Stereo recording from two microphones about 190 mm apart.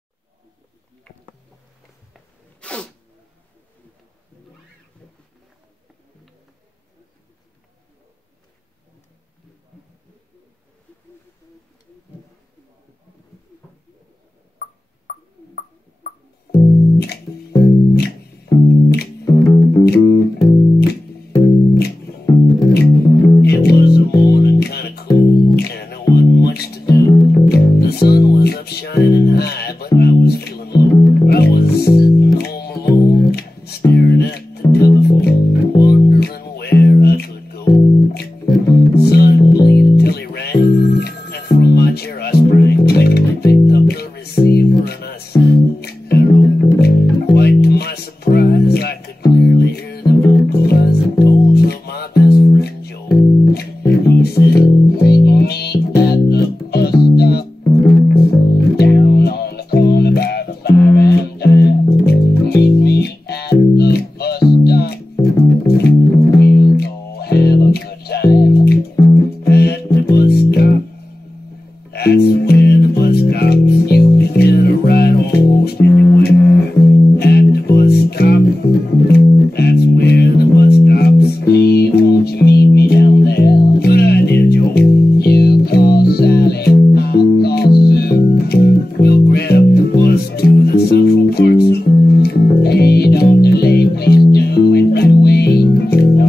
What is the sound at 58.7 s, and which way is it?
Music, 55° left (ahead or behind).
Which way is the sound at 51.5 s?
55° left (ahead or behind).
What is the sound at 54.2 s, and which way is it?
Music, 55° left (ahead or behind).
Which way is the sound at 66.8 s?
55° left (ahead or behind).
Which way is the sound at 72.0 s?
55° left (ahead or behind).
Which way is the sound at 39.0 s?
55° left (ahead or behind).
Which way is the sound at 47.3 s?
55° left (ahead or behind).